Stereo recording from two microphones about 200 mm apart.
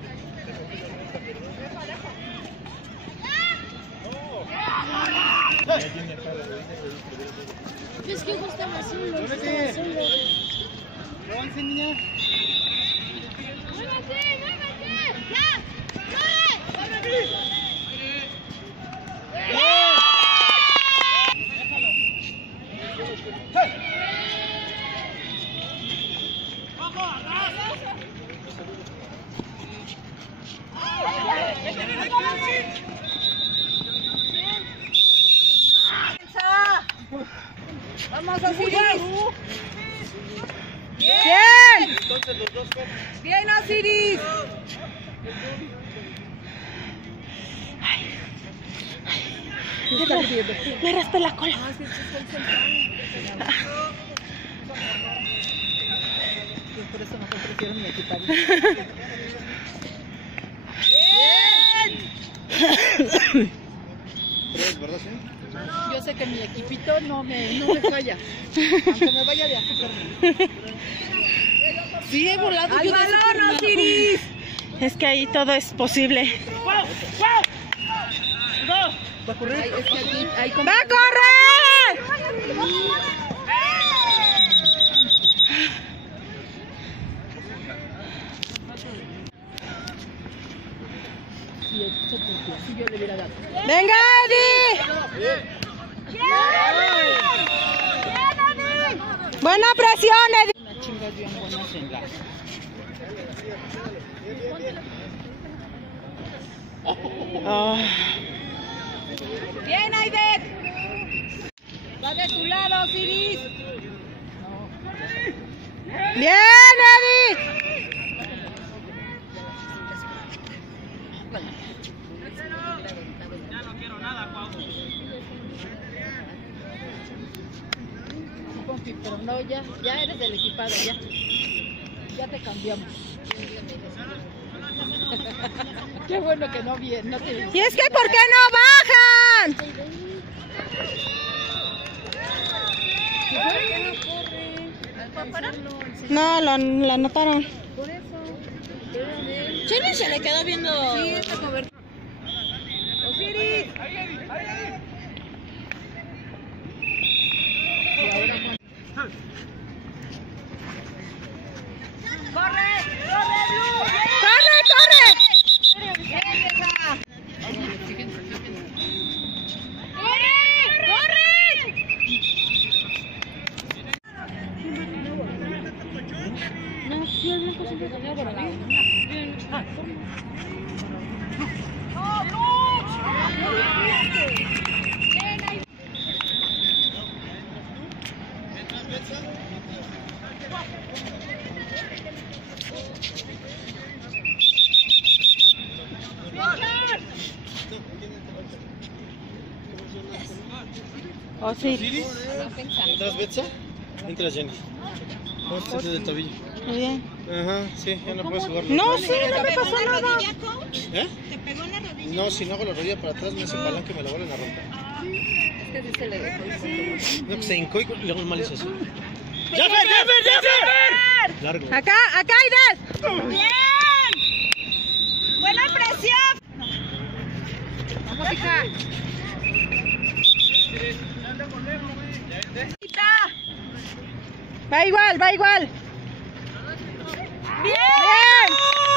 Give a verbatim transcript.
Es que gusta más solo. ¡Muévanse, niña! ¡Muévanse, muévanse! ¡Ya! ¡Corre! Vamos a Osiris. Bien. Bien, Osiris. Me raspé la cola. Por eso no se ofrecieron ni equipar. Bien. ¿Verdad, sí? Yo sé que mi equipito no me, no me falla, aunque me vaya de azúcar. Sí, he volado. ¡Al balón, Osiris! Es que ahí todo es posible. ¡Wow! ¡Wow! ¡Va a correr! Ay, es que aquí, hay como... ¡Va a correr! Si yo le hubiera dado. ¡Venga, Eddie! ¡Bien! ¡Buena presión, Eddie! Unas chingas bien buenas en la... Oh. ¡Bien, Aidet! ¡Va de tu lado, Osiris! ¡Bien, Eddie! Ya no quiero nada, Pau. Pero no, ya, ya eres del equipado, ya. Ya te cambiamos. Qué bueno que no viene. No te... Y es que ¿por qué no bajan? ¿Por qué no corre? No, lo, lo anotaron. Por eso. Chile se le quedó viendo. Sí, esta cobertura. ¡Osiris! ¡Corre! ¡Corre, Blue! ¡Corre, corre! ¡Bien, vieja! ¡Corre! ¡Corre! No, yo no consigo tener por acá. ¡No, no! Osiris. ¿Entras Betsa? Entras Jenny. ¿Cómo estás del tobillo? Muy bien. Ajá, sí, ya no puedes jugar. No, sí, no me pasó nada. ¿Eh? ¿Te pegó en la rodilla? No, si no hago la rodilla para atrás me hace palanca y me la vuelven a romper. Es que se le dejó. No, que se hincó y luego mal hizo eso. ¡Ya, Fer, ya, Fer, ya, Fer! Largo. Acá, acá, Aidet. ¡Bien! ¡Buena presión! Vamos, hija. Va igual, va igual. ¡Bien! ¡Bien!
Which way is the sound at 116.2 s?
20° left (ahead or behind).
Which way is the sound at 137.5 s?
25° left (ahead or behind).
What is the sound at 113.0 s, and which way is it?
Speech, 90° left.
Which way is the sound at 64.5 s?
30° left (ahead or behind).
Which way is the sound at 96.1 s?
10° right (ahead or behind).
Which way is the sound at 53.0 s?
10° left (ahead or behind).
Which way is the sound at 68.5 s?
20° left (ahead or behind).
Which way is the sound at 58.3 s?
15° left (ahead or behind).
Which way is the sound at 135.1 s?
65° left (ahead or behind).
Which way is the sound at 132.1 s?
65° left (ahead or behind).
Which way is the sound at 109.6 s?
65° left (ahead or behind).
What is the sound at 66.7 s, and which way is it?
Speech, 70° left (ahead or behind).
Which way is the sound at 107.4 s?
25° left (ahead or behind).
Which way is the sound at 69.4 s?
30° left (ahead or behind).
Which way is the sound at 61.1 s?
35° right (ahead or behind).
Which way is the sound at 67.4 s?
30° left (ahead or behind).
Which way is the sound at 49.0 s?
15° left (ahead or behind).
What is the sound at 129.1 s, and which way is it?
Speech, 70° left (ahead or behind).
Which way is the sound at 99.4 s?
10° left (ahead or behind).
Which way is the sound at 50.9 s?
10° left (ahead or behind).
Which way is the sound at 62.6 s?
35° left (ahead or behind).